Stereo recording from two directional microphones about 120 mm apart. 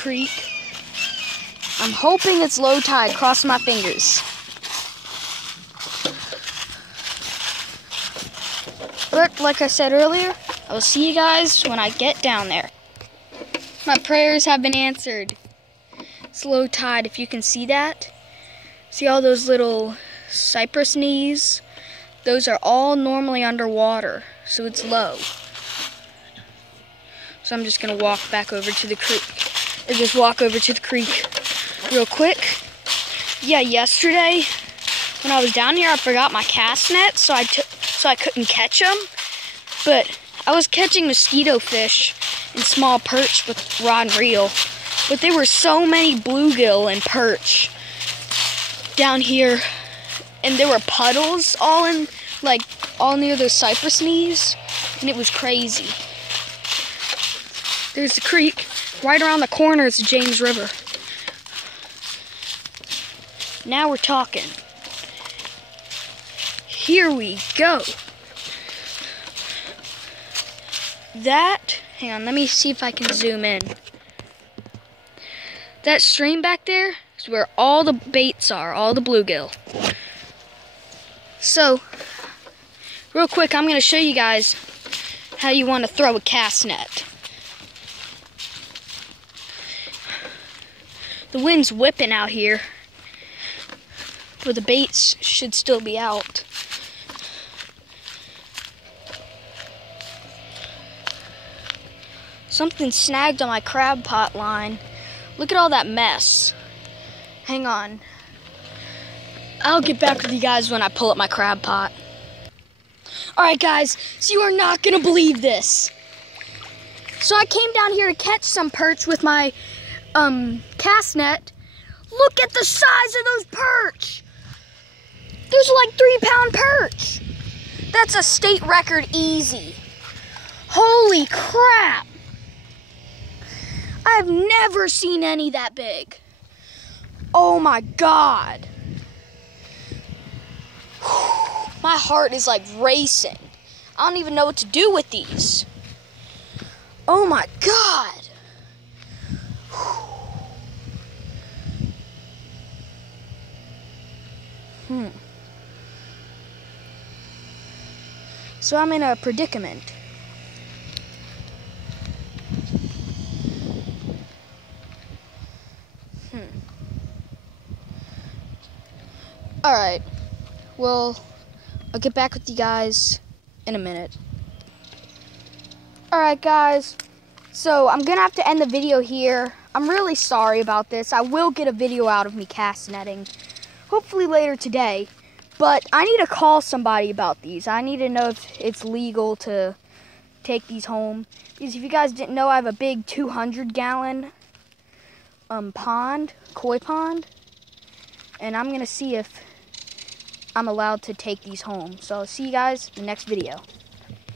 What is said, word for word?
creek. I'm hoping it's low tide. Cross my fingers. But like I said earlier, I will see you guys when I get down there. My prayers have been answered. It's low tide, if you can see that. See all those little cypress knees? Those are all normally underwater, so it's low. So I'm just gonna walk back over to the creek, or just walk over to the creek real quick. Yeah, yesterday when I was down here, I forgot my cast net, so I took, so I couldn't catch them. But I was catching mosquito fish and small perch with rod and reel. But there were so many bluegill and perch down here, and there were puddles all in, like, all near those cypress knees, and it was crazy. There's the creek. Right around the corner is the James River. Now we're talking. Here we go. That, hang on, let me see if I can zoom in. That stream back there is where all the baits are, all the bluegill. So, real quick, I'm going to show you guys how you want to throw a cast net. The wind's whipping out here, but the baits should still be out. Something snagged on my crab pot line. Look at all that mess. Hang on. I'll get back with you guys when I pull up my crab pot. Alright guys, so you are not going to believe this. So I came down here to catch some perch with my um, cast net. Look at the size of those perch. Those are like three pound perch. That's a state record easy. Holy crap. I've never seen any that big. Oh my God. My heart is like racing. I don't even know what to do with these. Oh my God. Hmm. So I'm in a predicament. Hmm. Alright. Well, I'll get back with you guys in a minute. Alright guys, so I'm gonna have to end the video here. I'm really sorry about this. I will get a video out of me cast netting, hopefully later today. But I need to call somebody about these. I need to know if it's legal to take these home. Because if you guys didn't know, I have a big two hundred gallon um, pond, koi pond. And I'm gonna see if I'm allowed to take these home. So I'll see you guys in the next video.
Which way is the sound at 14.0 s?
5° right (ahead or behind).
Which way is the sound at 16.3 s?
10° right (ahead or behind).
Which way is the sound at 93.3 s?
10° right (ahead or behind).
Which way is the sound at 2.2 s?
25° right (ahead or behind).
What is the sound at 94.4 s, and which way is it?
Speech, 20° right (ahead or behind).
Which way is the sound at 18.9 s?
10° right (ahead or behind).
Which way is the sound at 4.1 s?
10° left (ahead or behind).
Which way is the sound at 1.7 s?
Centre (ahead or behind).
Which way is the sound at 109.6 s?
10° right (ahead or behind).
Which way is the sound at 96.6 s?
Centre (ahead or behind).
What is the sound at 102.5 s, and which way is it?
Speech, 5° right (ahead or behind).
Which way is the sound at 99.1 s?
Centre (ahead or behind).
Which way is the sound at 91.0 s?
15° right (ahead or behind).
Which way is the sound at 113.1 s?
5° right (ahead or behind).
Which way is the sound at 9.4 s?
15° right (ahead or behind).